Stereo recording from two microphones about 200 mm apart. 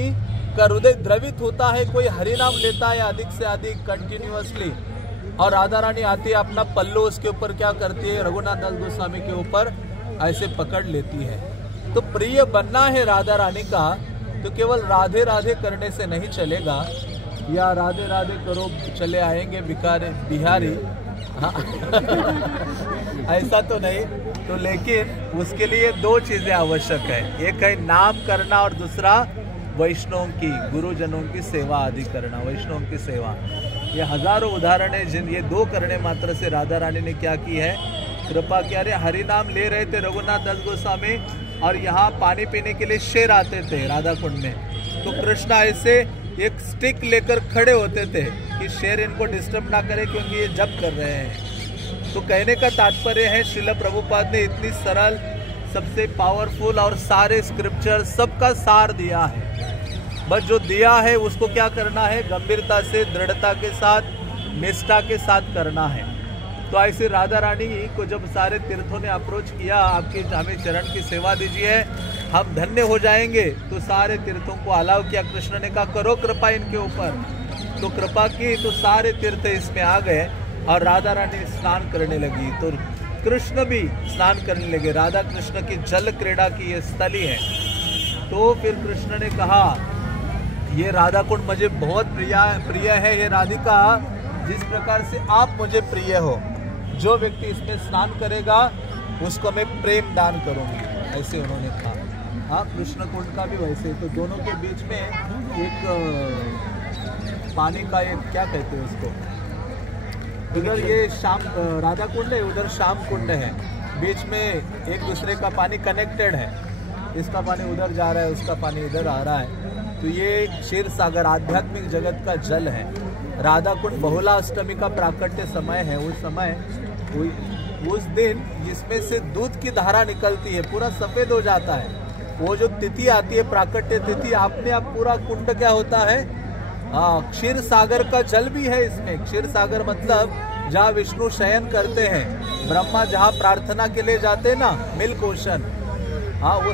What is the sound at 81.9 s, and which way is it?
Speech, 50° left (ahead or behind).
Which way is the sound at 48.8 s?
45° left (ahead or behind).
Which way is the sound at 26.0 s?
30° left (ahead or behind).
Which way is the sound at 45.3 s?
40° left (ahead or behind).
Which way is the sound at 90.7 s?
30° left (ahead or behind).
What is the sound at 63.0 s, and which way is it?
Speech, 25° left (ahead or behind).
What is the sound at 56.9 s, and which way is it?
Speech, 30° left (ahead or behind).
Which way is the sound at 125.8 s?
20° left (ahead or behind).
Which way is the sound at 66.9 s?
40° left (ahead or behind).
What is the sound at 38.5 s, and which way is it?
A man's voice, 35° left (ahead or behind).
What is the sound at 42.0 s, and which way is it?
Speech, 45° left (ahead or behind).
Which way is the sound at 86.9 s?
30° left (ahead or behind).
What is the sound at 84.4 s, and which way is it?
Speech, 40° left (ahead or behind).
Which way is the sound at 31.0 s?
30° left (ahead or behind).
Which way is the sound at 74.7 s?
35° left (ahead or behind).